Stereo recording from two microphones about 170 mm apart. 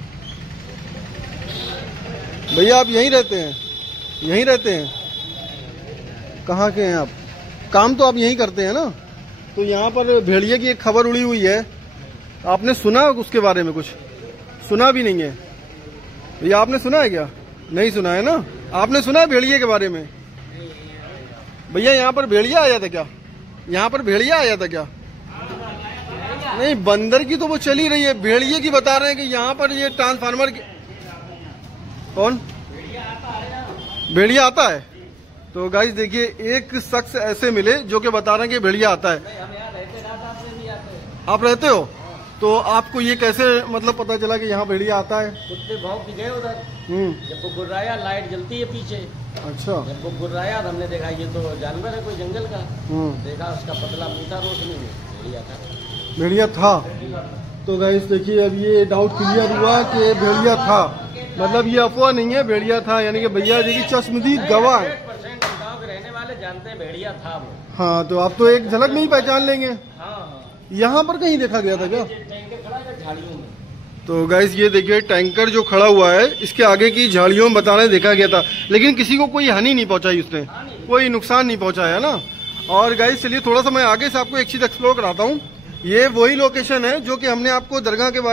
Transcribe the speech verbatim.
भैया आप यहीं रहते हैं? यहीं रहते हैं? कहाँ के हैं आप? काम तो आप यहीं करते हैं ना? तो यहाँ पर भेड़िए की एक खबर उड़ी हुई है, आपने सुना उसके बारे में? कुछ सुना भी नहीं है भैया? आपने सुना है क्या? नहीं सुना है ना? आपने सुना है भेड़िए के बारे में? भैया यहाँ पर भेड़िया आया था क्या? यहाँ पर भेड़िया आया था क्या? नहीं, बंदर की तो वो चली रही है, भेड़िए की बता रहे हैं कि यहाँ पर ये ट्रांसफार्मर की... कौन भेड़िया आता है? तो गाइस देखिए, एक शख्स ऐसे मिले जो कि बता रहे हैं कि भेड़िया आता है। आप रहते हो तो आपको ये कैसे मतलब पता चला कि यहाँ भेड़िया आता है? कुत्ते भौंक के गए उधर, जब वो गुर्राया, लाइट जलती है पीछे। अच्छा। जब वो गुर्राया, हमने देखा ये तो जानवर है कोई जंगल का, देखा उसका पतला मीठा रोशनी में भेड़िया था। भेड़िया था? तो गाइस देखिए, अब ये डाउट क्लियर हुआ कि भेड़िया था, मतलब ये अफवाह नहीं है, भेड़िया था। यानी कि भैया जी की चश्मदीद गवाह है, गाँव के रहने वाले जानते हैं भेड़िया था वो। हाँ, तो आप तो एक झलक में ही पहचान लेंगे। यहाँ पर कहीं देखा गया था क्या? तो गाइस ये देखिए, टैंकर जो खड़ा हुआ है इसके आगे की झाड़ियों में बता रहे देखा गया था, लेकिन किसी को कोई हानि नहीं पहुंचाई, उसने कोई नुकसान नहीं पहुंचाया ना। और गाइस चलिए थोड़ा सा मैं आगे से आपको एक चीज एक्सप्लोर कराता हूँ। ये वही लोकेशन है जो कि हमने आपको दरगाह के बारे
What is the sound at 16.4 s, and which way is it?
A man's voice, 10° left (ahead or behind).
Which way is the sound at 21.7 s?
15° left (ahead or behind).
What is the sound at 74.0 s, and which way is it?
Speech, 5° right (ahead or behind).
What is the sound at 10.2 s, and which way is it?
A man's voice, 30° left (ahead or behind).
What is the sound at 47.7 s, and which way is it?
Speech, centre (ahead or behind).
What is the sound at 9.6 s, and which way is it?
Speech, 45° left (ahead or behind).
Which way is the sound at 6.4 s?
20° left (ahead or behind).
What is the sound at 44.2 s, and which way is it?
A man's voice, 15° right (ahead or behind).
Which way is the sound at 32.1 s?
10° left (ahead or behind).